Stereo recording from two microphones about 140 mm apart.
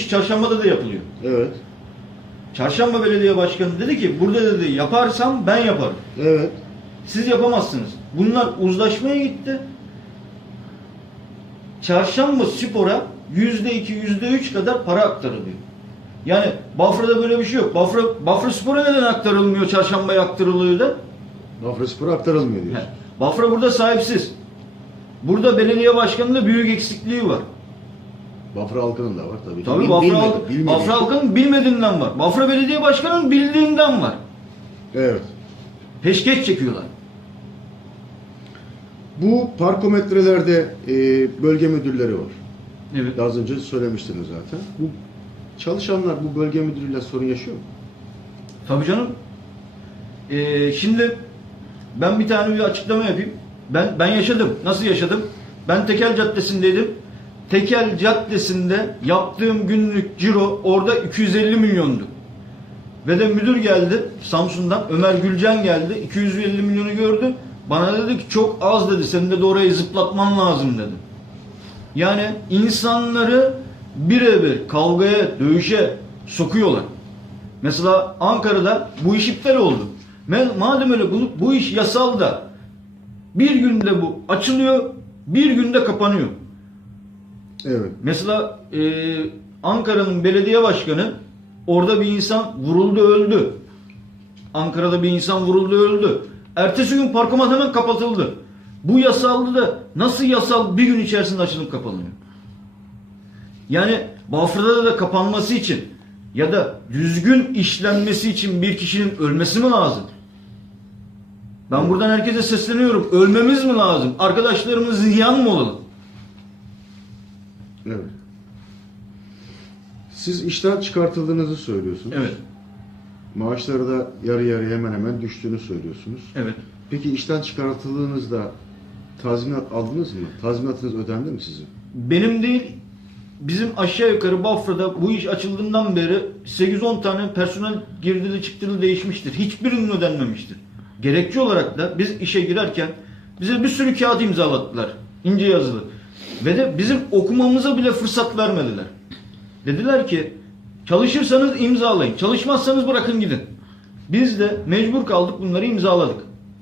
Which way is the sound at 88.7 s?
15° right (ahead or behind).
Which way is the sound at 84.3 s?
10° right (ahead or behind).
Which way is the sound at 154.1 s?
10° right (ahead or behind).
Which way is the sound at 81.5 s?
15° right (ahead or behind).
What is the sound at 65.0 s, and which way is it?
A man's voice, 10° right (ahead or behind).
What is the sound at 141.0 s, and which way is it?
Speech, 15° right (ahead or behind).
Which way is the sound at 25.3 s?
10° right (ahead or behind).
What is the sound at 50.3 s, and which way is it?
A man's voice, 15° right (ahead or behind).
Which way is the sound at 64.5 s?
Centre (ahead or behind).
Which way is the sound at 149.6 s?
10° right (ahead or behind).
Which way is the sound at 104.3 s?
15° right (ahead or behind).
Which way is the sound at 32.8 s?
15° right (ahead or behind).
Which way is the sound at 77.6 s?
15° right (ahead or behind).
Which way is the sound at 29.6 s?
10° right (ahead or behind).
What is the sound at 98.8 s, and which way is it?
A man's voice, 15° right (ahead or behind).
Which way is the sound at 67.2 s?
10° right (ahead or behind).